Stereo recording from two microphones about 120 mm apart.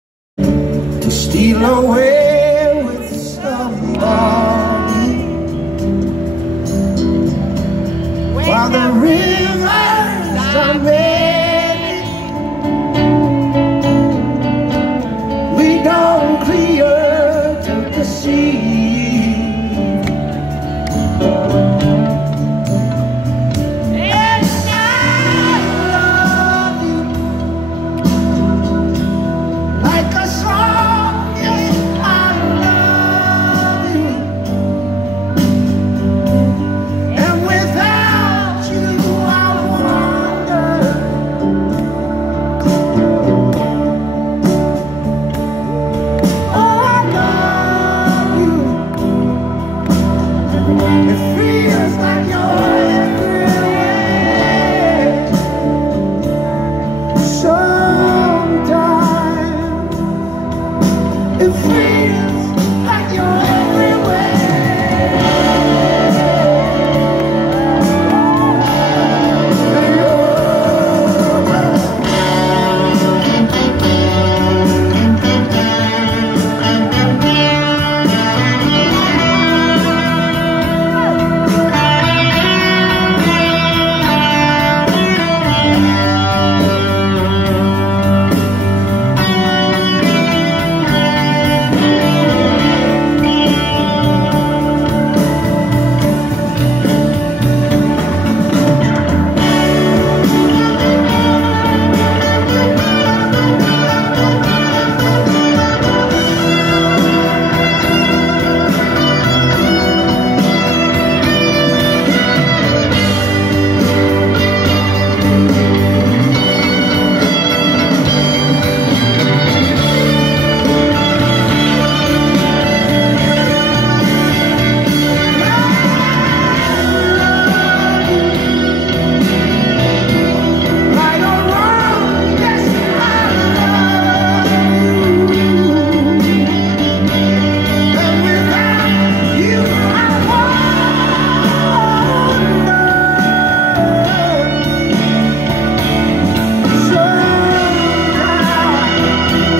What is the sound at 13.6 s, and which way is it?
Music, 50° right (ahead or behind).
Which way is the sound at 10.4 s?
55° right (ahead or behind).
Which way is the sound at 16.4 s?
45° right (ahead or behind).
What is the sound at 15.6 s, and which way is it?
Music, 25° right (ahead or behind).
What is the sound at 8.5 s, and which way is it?
Music, 25° right (ahead or behind).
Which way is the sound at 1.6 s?
20° right (ahead or behind).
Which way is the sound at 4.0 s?
30° right (ahead or behind).